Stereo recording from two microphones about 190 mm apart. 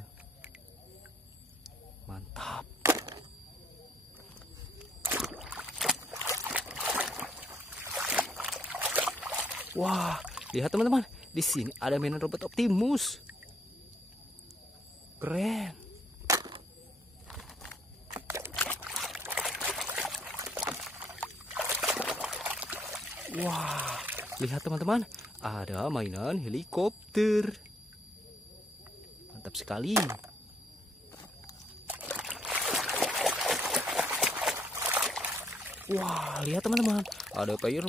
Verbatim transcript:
Mantap. Wah, lihat teman-teman, di sini ada mainan robot Optimus. Keren. Wah, lihat teman-teman, ada mainan helikopter. Mantap sekali. Wah, lihat teman-teman, ada player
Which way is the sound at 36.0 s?
Centre (ahead or behind).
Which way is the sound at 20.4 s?
10° right (ahead or behind).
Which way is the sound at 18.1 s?
15° right (ahead or behind).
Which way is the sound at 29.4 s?
Centre (ahead or behind).